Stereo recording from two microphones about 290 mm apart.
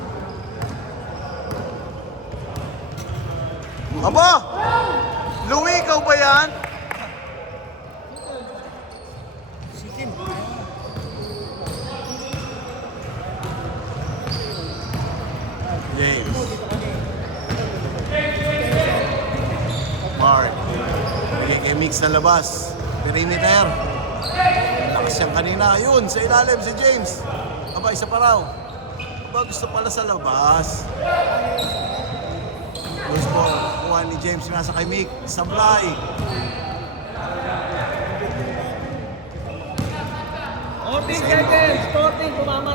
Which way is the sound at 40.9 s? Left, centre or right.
Right.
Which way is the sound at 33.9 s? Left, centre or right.
Right.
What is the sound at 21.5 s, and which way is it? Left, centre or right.
A man's voice, centre.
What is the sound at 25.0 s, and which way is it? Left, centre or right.
A man's voice, centre.